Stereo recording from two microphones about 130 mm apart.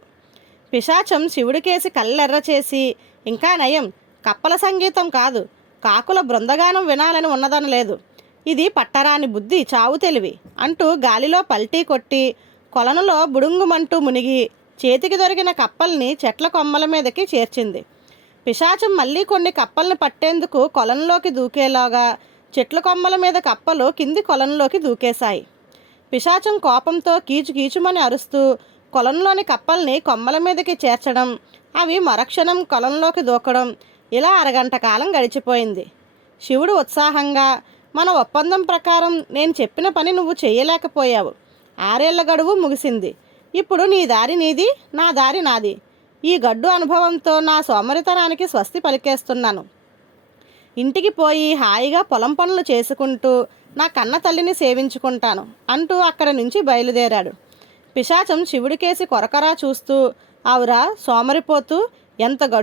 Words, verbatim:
పిశాచం శివుడికేసి కళ్ళెర్ర చేసి, ఇంకా నయం, కప్పల సంగీతం కాదు, కాకుల బృందగానం వినాలని ఉన్నదనలేదు. ఇది పట్టరాని బుద్ధి, చావు తెలివి అంటూ గాలిలో పల్టీ కొట్టి కొలనులో బుడుంగుమంటూ మునిగి చేతికి దొరికిన కప్పల్ని చెట్ల కొమ్మల మీదకి చేర్చింది. పిశాచం మళ్ళీ కొన్ని కప్పల్ని పట్టేందుకు కొలనులోకి దూకేలాగా చెట్ల కొమ్మల మీద కప్పలు కింది కొలనులోకి దూకేశాయి. పిశాచం కోపంతో కీచు కీచుమని అరుస్తూ కొలంలోని కప్పల్ని కొమ్మల మీదకి చేర్చడం, అవి మరక్షణం కొలంలోకి దూకడం, ఇలా అరగంట కాలం గడిచిపోయింది. శివుడు ఉత్సాహంగా, మన ఒప్పందం ప్రకారం నేను చెప్పిన పని నువ్వు చేయలేకపోయావు. ఆరేళ్ల గడువు ముగిసింది. ఇప్పుడు నీ దారి నీది, నా దారి నాది. ఈ గడ్డు అనుభవంతో నా సోమరితనానికి స్వస్తి పలికేస్తున్నాను. ఇంటికి పోయి హాయిగా పొలం పనులు చేసుకుంటూ నా కన్న తల్లిని సేవించుకుంటాను అంటూ అక్కడి నుంచి బయలుదేరాడు. పిశాచం శివుడికేసి కొరకరా చూస్తూ, అవురా సోమరిపోతూ, ఎంత గడు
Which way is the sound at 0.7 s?
60° right (ahead or behind).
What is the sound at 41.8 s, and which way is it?
Speech, 55° right (ahead or behind).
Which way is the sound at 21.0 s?
50° right (ahead or behind).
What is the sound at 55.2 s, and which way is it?
Speech, 55° right (ahead or behind).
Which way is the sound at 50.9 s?
55° right (ahead or behind).